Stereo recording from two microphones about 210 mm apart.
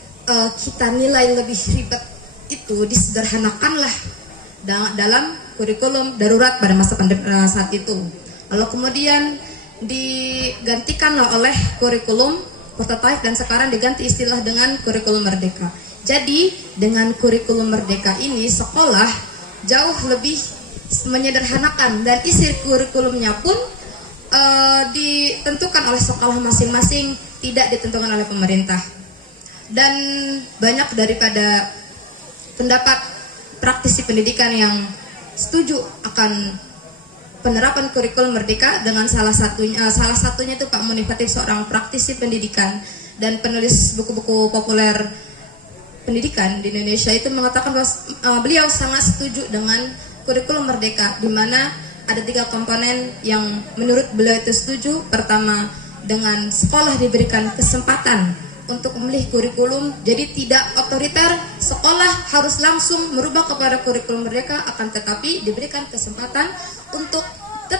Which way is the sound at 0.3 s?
40° right (ahead or behind).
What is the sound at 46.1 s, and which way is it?
A woman's voice, 40° right (ahead or behind).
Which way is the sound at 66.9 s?
40° right (ahead or behind).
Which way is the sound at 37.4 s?
40° right (ahead or behind).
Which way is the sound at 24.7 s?
40° right (ahead or behind).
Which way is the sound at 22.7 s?
40° right (ahead or behind).